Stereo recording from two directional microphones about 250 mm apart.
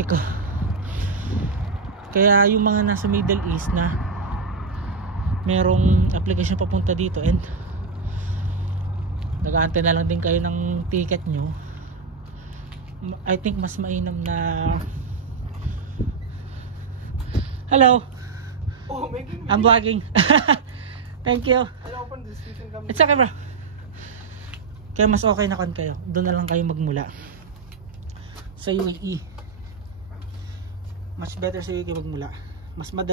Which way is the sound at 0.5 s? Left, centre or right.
Centre.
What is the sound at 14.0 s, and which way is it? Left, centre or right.
Music, right.